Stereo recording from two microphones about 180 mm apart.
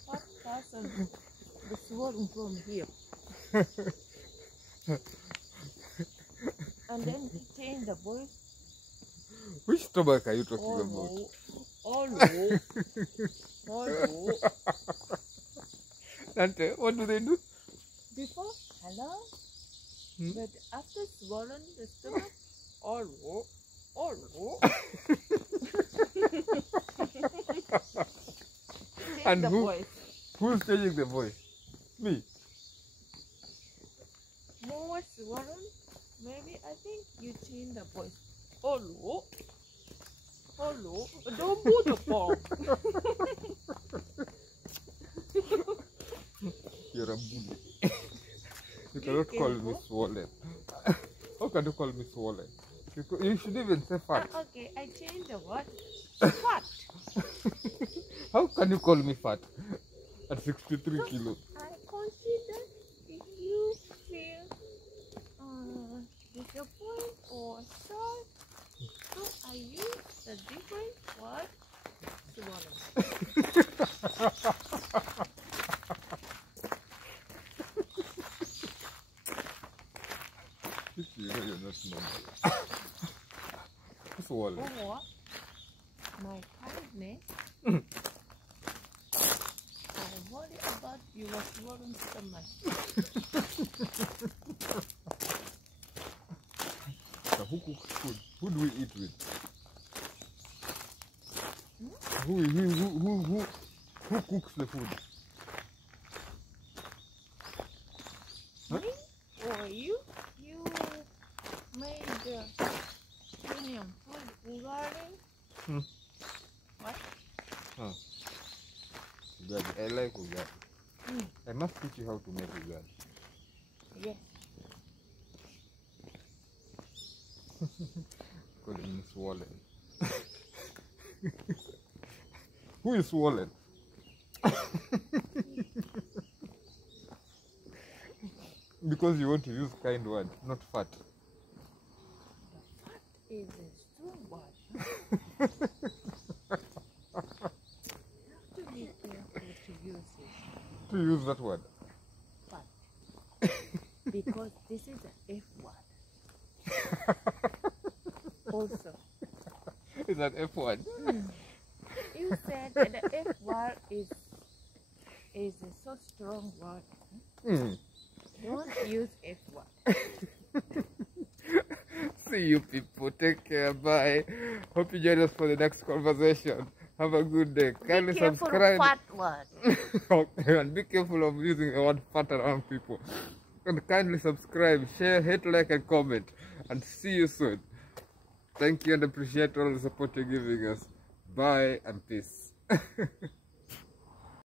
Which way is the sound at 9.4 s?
Centre (ahead or behind).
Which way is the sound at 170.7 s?
10° left (ahead or behind).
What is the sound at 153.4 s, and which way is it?
Cough, 5° left (ahead or behind).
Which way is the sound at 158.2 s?
5° left (ahead or behind).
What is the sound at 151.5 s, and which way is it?
Speech, 5° left (ahead or behind).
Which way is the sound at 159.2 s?
10° left (ahead or behind).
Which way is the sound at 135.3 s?
5° left (ahead or behind).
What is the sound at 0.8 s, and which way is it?
Cricket, 5° left (ahead or behind).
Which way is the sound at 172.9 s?
10° left (ahead or behind).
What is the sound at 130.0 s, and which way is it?
Dog, 5° left (ahead or behind).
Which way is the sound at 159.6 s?
5° left (ahead or behind).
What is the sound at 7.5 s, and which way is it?
Speech, 40° right (ahead or behind).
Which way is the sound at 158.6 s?
15° right (ahead or behind).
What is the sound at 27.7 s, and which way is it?
Cricket, 10° left (ahead or behind).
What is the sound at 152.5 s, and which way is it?
Cricket, 15° right (ahead or behind).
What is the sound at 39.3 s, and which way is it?
Cricket, 10° right (ahead or behind).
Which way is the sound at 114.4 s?
Centre (ahead or behind).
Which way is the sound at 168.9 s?
5° right (ahead or behind).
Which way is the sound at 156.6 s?
5° left (ahead or behind).